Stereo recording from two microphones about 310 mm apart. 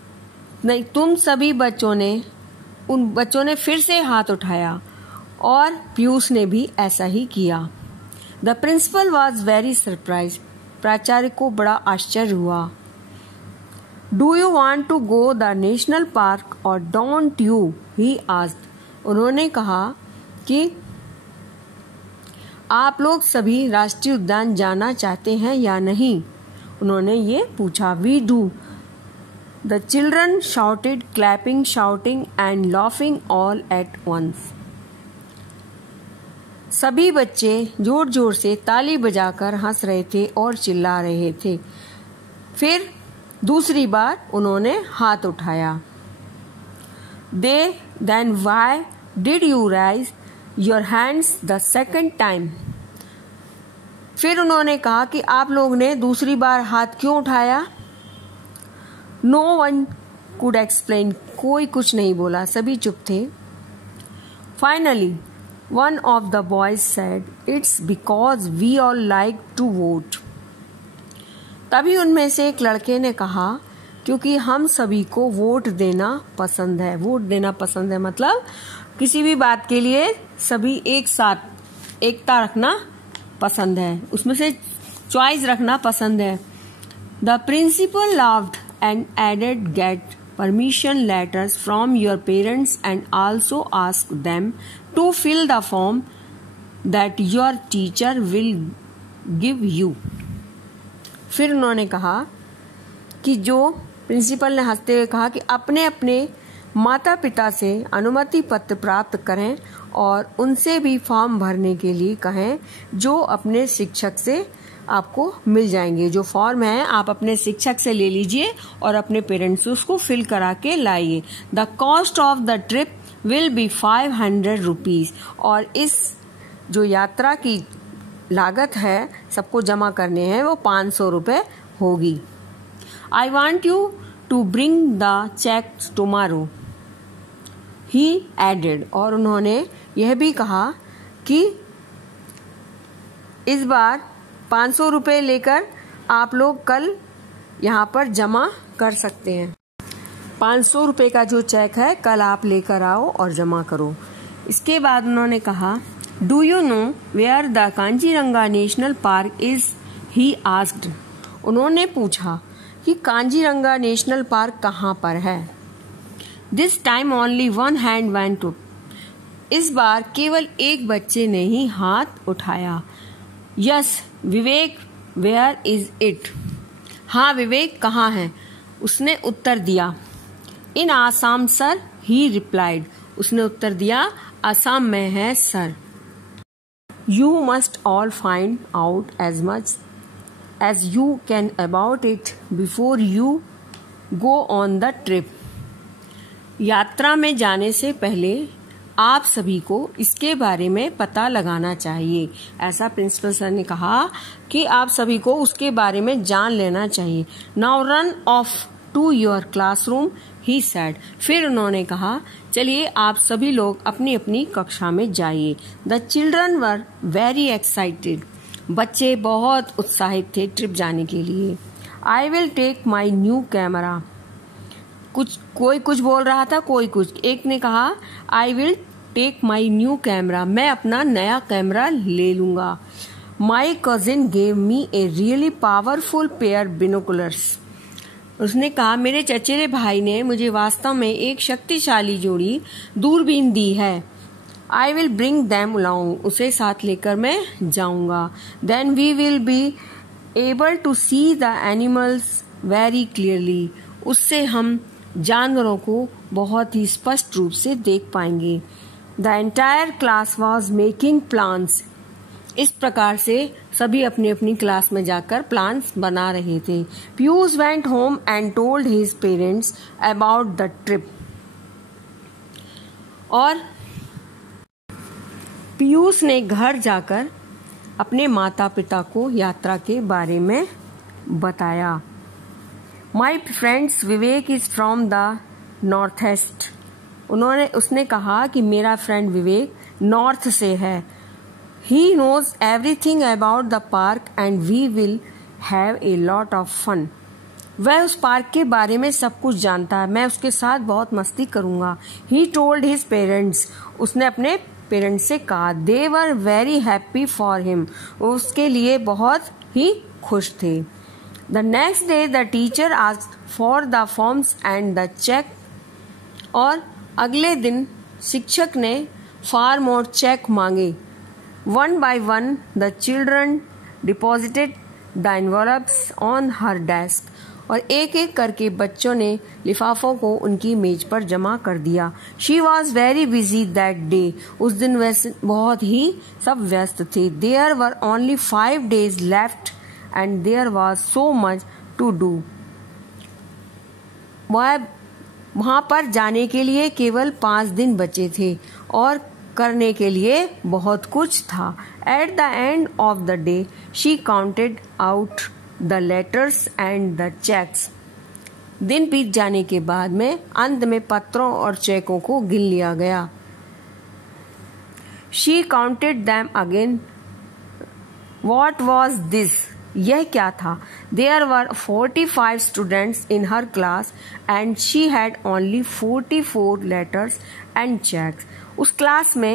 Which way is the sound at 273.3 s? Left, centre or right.
Centre.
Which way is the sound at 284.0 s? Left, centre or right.
Right.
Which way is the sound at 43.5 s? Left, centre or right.
Centre.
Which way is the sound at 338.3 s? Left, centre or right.
Centre.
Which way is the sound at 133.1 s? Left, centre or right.
Centre.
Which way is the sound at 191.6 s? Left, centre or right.
Right.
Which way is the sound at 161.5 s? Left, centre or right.
Right.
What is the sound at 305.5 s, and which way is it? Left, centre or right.
A woman's voice, right.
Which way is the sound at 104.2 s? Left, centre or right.
Centre.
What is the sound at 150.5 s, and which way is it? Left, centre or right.
A woman's voice, right.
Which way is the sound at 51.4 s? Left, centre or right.
Right.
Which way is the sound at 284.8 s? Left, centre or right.
Right.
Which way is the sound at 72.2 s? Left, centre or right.
Centre.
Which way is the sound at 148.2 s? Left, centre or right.
Right.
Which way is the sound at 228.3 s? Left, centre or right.
Right.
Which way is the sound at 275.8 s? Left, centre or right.
Right.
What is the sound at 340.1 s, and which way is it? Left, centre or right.
A woman's voice, right.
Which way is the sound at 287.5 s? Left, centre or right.
Right.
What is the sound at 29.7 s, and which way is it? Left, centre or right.
A woman's voice, right.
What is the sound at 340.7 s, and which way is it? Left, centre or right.
Speech, right.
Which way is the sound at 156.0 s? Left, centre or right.
Centre.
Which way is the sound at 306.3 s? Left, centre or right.
Right.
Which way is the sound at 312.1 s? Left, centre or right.
Centre.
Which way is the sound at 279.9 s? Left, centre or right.
Right.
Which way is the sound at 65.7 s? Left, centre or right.
Right.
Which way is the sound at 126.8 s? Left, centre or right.
Right.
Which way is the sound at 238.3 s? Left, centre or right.
Centre.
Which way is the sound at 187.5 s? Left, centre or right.
Centre.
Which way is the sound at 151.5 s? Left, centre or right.
Right.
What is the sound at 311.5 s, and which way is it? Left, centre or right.
A woman's voice, right.